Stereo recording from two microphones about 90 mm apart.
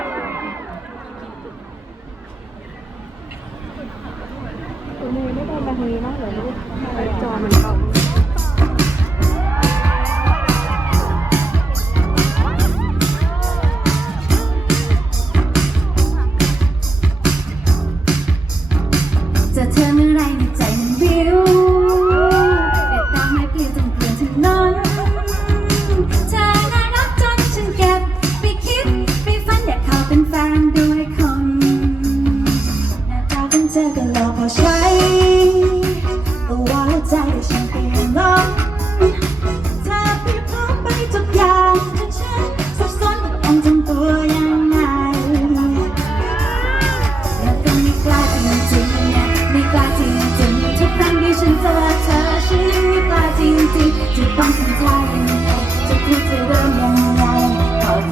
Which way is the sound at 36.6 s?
25° right (ahead or behind).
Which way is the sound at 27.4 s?
15° right (ahead or behind).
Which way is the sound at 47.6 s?
15° right (ahead or behind).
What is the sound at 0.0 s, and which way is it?
Crowd, 20° right (ahead or behind).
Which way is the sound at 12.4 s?
10° right (ahead or behind).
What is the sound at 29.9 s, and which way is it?
Music, 10° right (ahead or behind).